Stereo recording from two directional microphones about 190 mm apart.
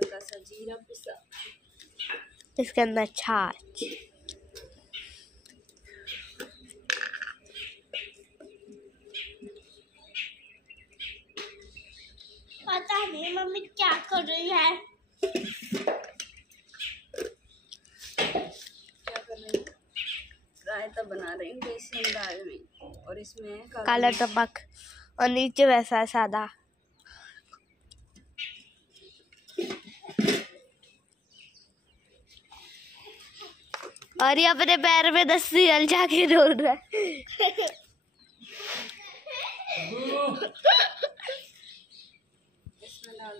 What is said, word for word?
हल्का सा जीरा पिसा, इसके अंदर छाछ, पता नहीं मम्मी क्या कर रही है। क्या कर रही है? रायता बना रही हूँ बेसन दाल में, और इसमें काला नमक और नीचे वैसा सादा। और ये अपने पैर में दस्ती हल जाके डोल रहा है। इसमें डाल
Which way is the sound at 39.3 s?
55° right (ahead or behind).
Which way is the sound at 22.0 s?
Centre (ahead or behind).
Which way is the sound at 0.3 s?
5° right (ahead or behind).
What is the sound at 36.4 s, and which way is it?
Speech, 15° right (ahead or behind).